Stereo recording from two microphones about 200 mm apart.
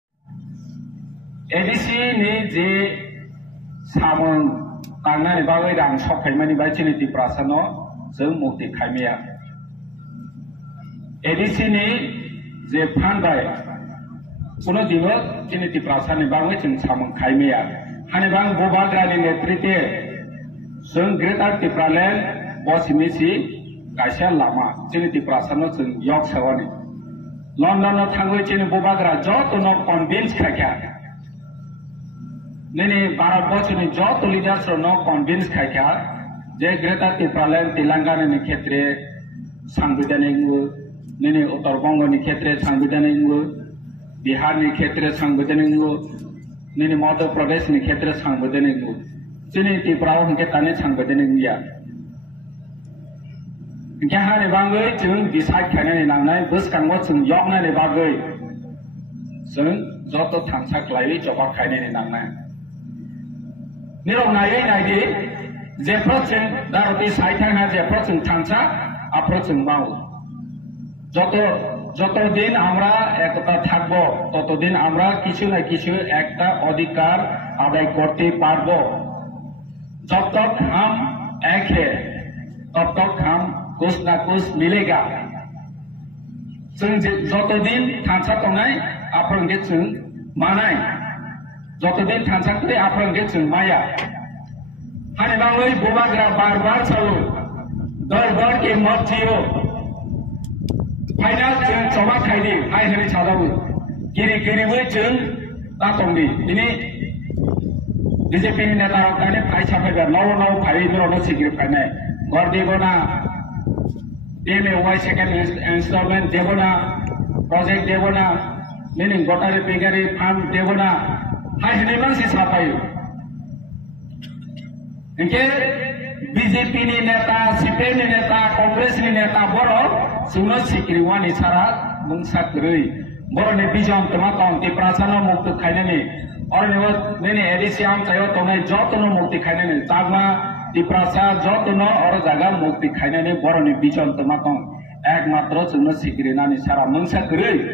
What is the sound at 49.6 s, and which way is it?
A man's voice, 40° right (ahead or behind).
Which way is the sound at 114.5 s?
40° right (ahead or behind).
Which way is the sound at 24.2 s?
40° right (ahead or behind).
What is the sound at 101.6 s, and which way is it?
A man's voice, 40° right (ahead or behind).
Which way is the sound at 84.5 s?
45° right (ahead or behind).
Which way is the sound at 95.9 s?
40° right (ahead or behind).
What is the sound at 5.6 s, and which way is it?
A man's voice, 40° right (ahead or behind).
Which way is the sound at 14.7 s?
45° right (ahead or behind).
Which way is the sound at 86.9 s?
45° right (ahead or behind).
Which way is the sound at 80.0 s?
40° right (ahead or behind).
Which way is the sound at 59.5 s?
40° right (ahead or behind).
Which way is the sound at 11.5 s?
40° right (ahead or behind).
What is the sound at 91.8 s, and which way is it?
A man's voice, 45° right (ahead or behind).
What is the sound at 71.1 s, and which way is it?
A man's voice, 40° right (ahead or behind).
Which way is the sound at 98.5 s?
40° right (ahead or behind).